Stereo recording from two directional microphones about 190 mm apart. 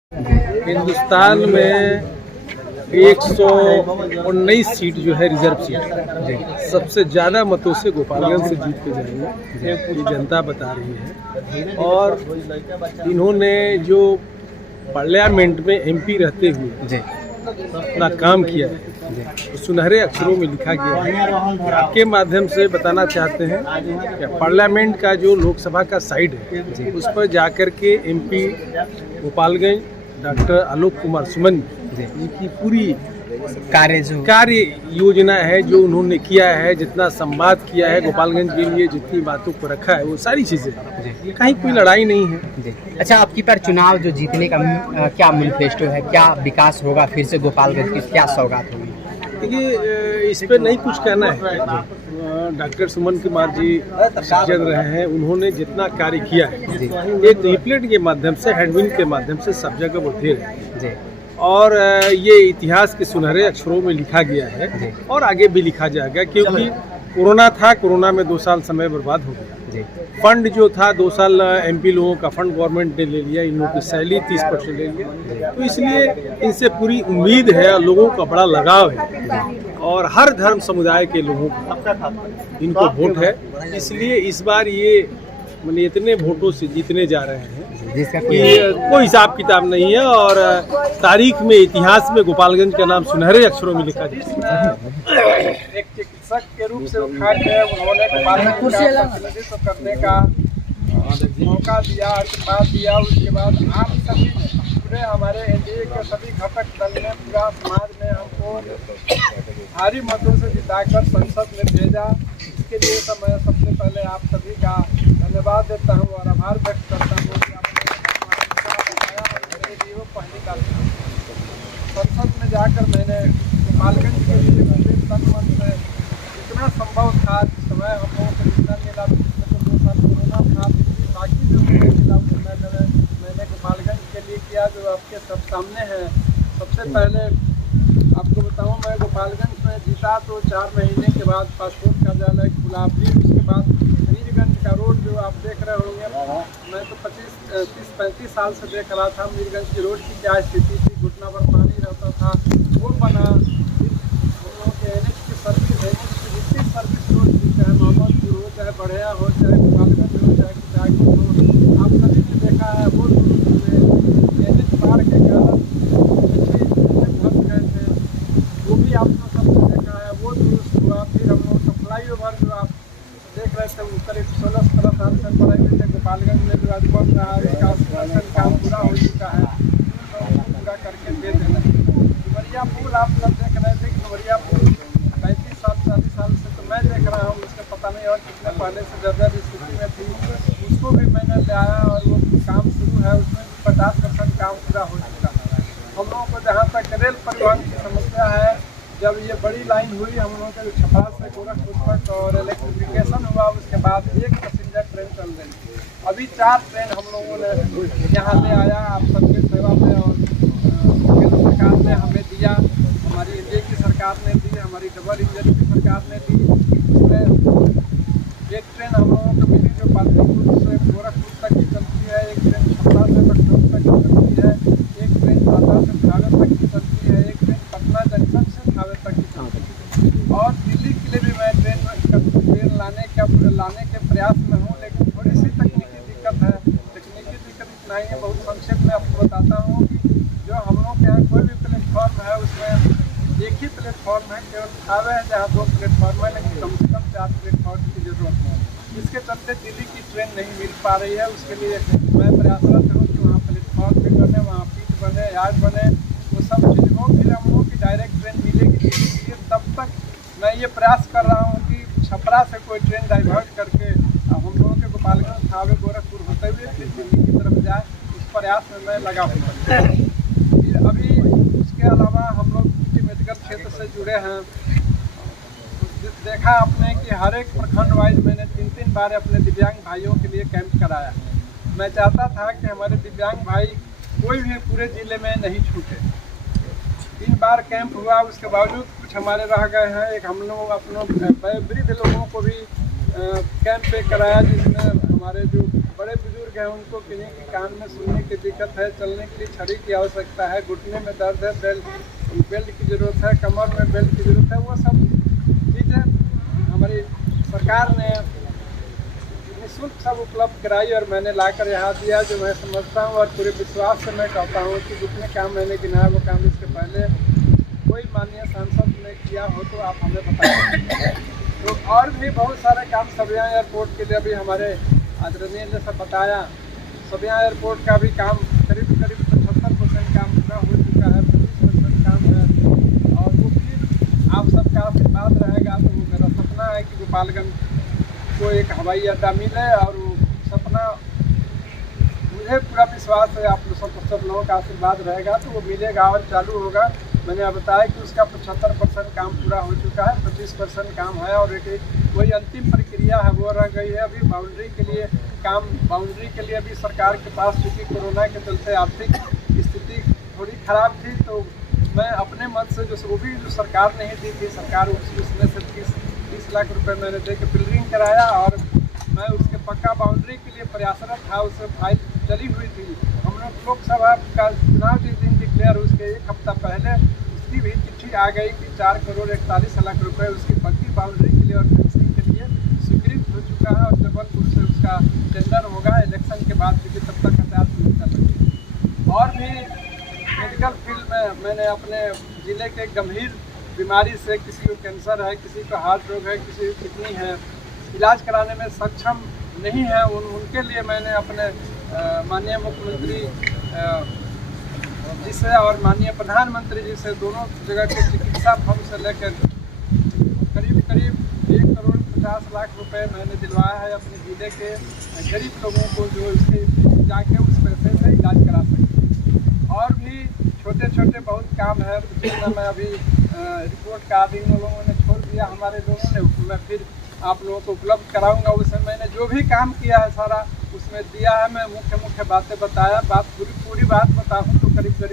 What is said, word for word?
हिंदुस्तान में एक सौ उन्नीस सीट जो है रिजर्व सीट, सबसे ज़्यादा मतों से गोपालगंज से जीत के जाएंगे, ये जनता बता रही है। और इन्होंने जो पार्लियामेंट में एमपी रहते हुए अपना काम किया है, तो सुनहरे अक्षरों में लिखा गया है। आपके माध्यम से बताना चाहते हैं कि पार्लियामेंट का जो लोकसभा का साइड है, उस पर जाकर के एमपी गोपालगंज डॉक्टर आलोक कुमार सुमन जी की पूरी कार्य जो कार्य योजना है, जो उन्होंने किया है, जितना संवाद किया है गोपालगंज के लिए, जितनी बातों को रखा है, वो सारी चीज़ें कहीं कोई लड़ाई नहीं है जी। अच्छा, आपकी पर चुनाव जो जीतने का आ, क्या मैनिफेस्टो है, क्या विकास होगा फिर से गोपालगंज की, क्या सौगात होगी? देखिए, इस पर नहीं कुछ कहना है। डॉक्टर सुमन कुमार जी सज्जन रहे हैं, उन्होंने जितना कार्य किया है एक लिपलेट के माध्यम से, हैंडबिल के माध्यम से सब जगह वो थे जी। और ये इतिहास के सुनहरे अक्षरों में लिखा गया है और आगे भी लिखा जाएगा, क्योंकि कोरोना था, कोरोना में दो साल समय बर्बाद हो गया। फंड जो था दो साल एमपी लोगों का फंड गवर्नमेंट ने ले लिया, इन लोगों की सैलरी तीस परसेंट ले लिया, तो इसलिए इनसे पूरी उम्मीद है, लोगों का बड़ा लगाव है और हर धर्म समुदाय के लोगों का इनको वोट है। इसलिए इस बार ये मैंने इतने वोटों से जीतने जा रहे हैं कि कोई हिसाब किताब नहीं है, और तारीख में, इतिहास में गोपालगंज का नाम सुनहरे अक्षरों में लिखा जाए। एक चिकित्सक के रूप से उठा के उन्होंने गोपालगंज का प्रतिनिधित्व करने का मौका दिया, आशीर्वाद दिया। उसके बाद आप सभी पूरे हमारे एनडीए के सभी घटक दल ने पूरा समाज में हमको भारी मतों से जिताकर संसद में भेजा। इसके लिए तो मैं सबसे पहले आप सभी का धन्यवाद देता हूँ और आभार व्यक्त करता हूँ कि आपने पहली बार संसद में जाकर मैंने गोपालगंज के लिए पूरे तन मन से जितना संभव था, समय हम लोगों को जितना मिला, तो दो साल कोरोना था, बाकी जो मुझे मिला मैंने मैंने गोपालगंज के लिए किया, जो आपके सब सामने है। सबसे पहले आपको बताऊं, मैं गोपालगंज में जीता तो चार महीने के बाद पासपोर्ट कार्यालय खुला, फिर उसके बाद मीरगंज का रोड जो आप देख रहे होंगे, मैं तो पच्चीस तीस पैंतीस साल से देख रहा था मीरगंज की रोड की क्या स्थिति थी, घुटना पर पानी रहता था, वो बना। फिर हम लोगों के एन एच की सर्विस, एन एच की जितनी सर्विस रोड थी, चाहे मोहम्मदपुर हो, चाहे बढ़िया हो, चाहे गोपालगंज हो, चाहे कुचाईपुर हो, आप सभी ने देखा है वो एन एच पार के कारण फंस गए थे, वो भी आपने सबने देखा है, वो दुरुस्त हुआ। फिर हम लोग फ्लाई ओवर जो आप देख रहे थे, वो करीब सोलह सत्रह साल से पढ़े हुए थे, गोपालगंज में जो आज बन रहा है उसका काम पूरा हो चुका है, तो पूरा करके दे देना। डुमरिया पुल आप सब देख रहे थे कि डुमरिया पुल पैंतीस साल चालीस साल से तो मैं देख रहा हूँ, उसका पता नहीं और कितने पहले से जर्जर स्थिति में थी, उसको भी मैंने ले आया और वो काम शुरू है, उसमें भी पचास परसेंट काम पूरा हो चुका है। हम लोगों को जहाँ तक रेल परिवहन की समस्या है, जब ये बड़ी लाइन हुई हम लोगों के छपरा से गोरखपुर तक और इलेक्ट्रिफिकेशन हुआ, उसके बाद एक पैसेंजर ट्रेन चल रही थी। अभी चार ट्रेन हम लोगों ने यहाँ ले आया आप सबके सेवा में, और केंद्र सरकार ने हमें दिया, हमारी एनडीए की सरकार ने दी, हमारी डबल इंजन की सरकार ने दी। उसमें एक ट्रेन हम लोगों को मिली जो पाटलिपुत्र से गोरखपुर तक की चलती है, एक ट्रेन छपरा से लखनऊ तक की चलती है, एक ट्रेन टाटा से थावे तक की चलती है, एक ट्रेन पटना जंक्शन से थावे तक की चलती है। और दिल्ली के लिए भी मैं ट्रेन ट्रेन लाने का लाने के प्रयास में हूँ, लेकिन थोड़ी सी तकनीकी दिक्कत है, दिक्कत इतना ही है, बहुत संक्षेप में आपको बताता हूँ कि जो हम लोग के यहाँ कोई भी प्लेटफॉर्म है उसमें एक ही प्लेटफॉर्म है, केवल हाईवे है जहाँ दो प्लेटफॉर्म है, लेकिन कम से कम चार प्लेटफॉर्म की जरूरत है। इसके चलते दिल्ली की ट्रेन नहीं मिल पा रही है। उसके लिए मैं प्रयासरत हूँ कि वहाँ प्लेटफॉर्म भी बने, वहाँ पीट बने, यार्ड बने, वो सब चीज़ हो, फिर हम लोग की डायरेक्ट ट्रेन मिलेगी दिल्ली के लिए। तब तक मैं ये प्रयास कर रहा हूँ कि छपरा से कोई ट्रेन डाइवर्ट करके हम लोगों के गोपालगंज, थावे, गोरखपुर होते हुए फिर दिल्ली की तरफ जाए, उस प्रयास में मैं लगा हुआ। फिर अभी उसके अलावा हम लोग मेडिकल क्षेत्र से जुड़े हैं। देखा आपने कि हर एक प्रखंड वाइज मैंने तीन तीन बार अपने दिव्यांग भाइयों के लिए कैंप कराया। मैं चाहता था कि हमारे दिव्यांग भाई कोई भी पूरे ज़िले में नहीं छूटे। तीन बार कैंप हुआ, उसके बावजूद कुछ हमारे रह गए हैं। एक हम लोग अपनों वृद्ध लोगों को भी कैंप पे कराया, जिसमें हमारे जो बड़े बुजुर्ग हैं उनको किन्हीं की कान में सुनने की दिक्कत है, चलने के लिए छड़ी की आवश्यकता है, घुटने में दर्द है, बेल्ट बेल्ट की ज़रूरत है, कमर में बेल्ट की ज़रूरत है। वो सब चीज़ें हमारी सरकार ने निःशुल्क सब उपलब्ध कराई और मैंने लाकर यहाँ दिया, जो मैं समझता हूँ और पूरे विश्वास से मैं कहता हूँ कि जितने काम मैंने गिनाया वो काम इसके पहले कोई माननीय सांसद ने किया हो तो आप हमें बताएं। तो और भी बहुत सारे काम सबिया एयरपोर्ट के लिए अभी हमारे आदरणीय ने सब बताया। सबिया एयरपोर्ट का भी काम करीब करीब पचहत्तर परसेंट काम पूरा हो चुका है, पच्चीस परसेंट काम है और वो फिर आप सबका आशीर्वाद रहेगा तो वो मेरा सपना है कि गोपालगंज को एक हवाई अड्डा मिले। और वो सपना मुझे पूरा विश्वास है, आप सब सब लोगों का आशीर्वाद रहेगा तो वो मिलेगा और चालू होगा। मैंने बताया कि उसका पचहत्तर परसेंट काम पूरा हो चुका है, पच्चीस परसेंट काम है और एक वही अंतिम प्रक्रिया है वो रह गई है। अभी बाउंड्री के लिए काम बाउंड्री के लिए अभी सरकार के पास, चूँकि कोरोना के चलते आर्थिक स्थिति थोड़ी ख़राब थी, तो मैं अपने मत से जो वो भी जो सरकार नहीं दी थी, सरकार उसमें से तीस तीस लाख रुपए मैंने दे के बिल्डिंग कराया और मैं उसके पक्का बाउंड्री के लिए प्रयासरत था। उससे फाइल चली हुई थी। हम लोग लोकसभा का चुनाव जिस दिन डिक्लेयर उसके एक हफ्ता पहले उसकी भी चिट्ठी आ गई कि चार करोड़ इकतालीस लाख रुपए उसकी पक्की बाउंड्री के लिए और फेंसिंग के लिए स्वीकृत हो चुका है और जबलपुर से उसका टेंडर होगा इलेक्शन के बाद, क्योंकि तब तक हथियार शुरू कर लगे। और भी मेडिकल फील्ड में मैंने अपने ज़िले के गंभीर बीमारी से, किसी को कैंसर है, किसी को हार्ट रोग है, किसी को किडनी है, इलाज कराने में सक्षम नहीं है, उन उनके लिए मैंने अपने माननीय मुख्यमंत्री जी से और माननीय प्रधानमंत्री जी से दोनों जगह के चिकित्सा फंड से लेकर करीब करीब एक करोड़ पचास लाख रुपए मैंने दिलवाया है अपने ज़िले के गरीब लोगों को, जो इसके जाके उस पैसे से इलाज करा सकें। और भी छोटे छोटे बहुत काम है, जितना मैं अभी रिपोर्ट कार्ड इन लोगों ने छोड़ दिया हमारे लोगों ने, मैं फिर आप लोगों को उपलब्ध कराऊंगा। उसमें मैंने जो भी काम किया है सारा उसमें दिया है। मैं मुख्य मुख्य बातें बताया, बात पूरी पूरी बात बताऊँ तो करीब करीब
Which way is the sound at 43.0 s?
50° left (ahead or behind).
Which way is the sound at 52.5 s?
10° left (ahead or behind).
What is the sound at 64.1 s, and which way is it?
Speech, 10° left (ahead or behind).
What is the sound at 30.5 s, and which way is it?
Speech, 10° left (ahead or behind).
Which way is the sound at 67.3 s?
5° left (ahead or behind).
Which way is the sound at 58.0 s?
Centre (ahead or behind).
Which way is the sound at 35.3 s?
10° left (ahead or behind).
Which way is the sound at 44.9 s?
50° left (ahead or behind).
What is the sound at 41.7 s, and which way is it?
Speech, 5° left (ahead or behind).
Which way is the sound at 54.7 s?
20° left (ahead or behind).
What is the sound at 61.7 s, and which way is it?
Speech, 10° left (ahead or behind).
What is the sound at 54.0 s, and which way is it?
A man's voice, 35° left (ahead or behind).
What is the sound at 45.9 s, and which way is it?
Speech, 50° left (ahead or behind).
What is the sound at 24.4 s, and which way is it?
Speech, 15° left (ahead or behind).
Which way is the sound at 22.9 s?
10° left (ahead or behind).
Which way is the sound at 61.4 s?
Centre (ahead or behind).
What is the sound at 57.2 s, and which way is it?
Speech, 15° left (ahead or behind).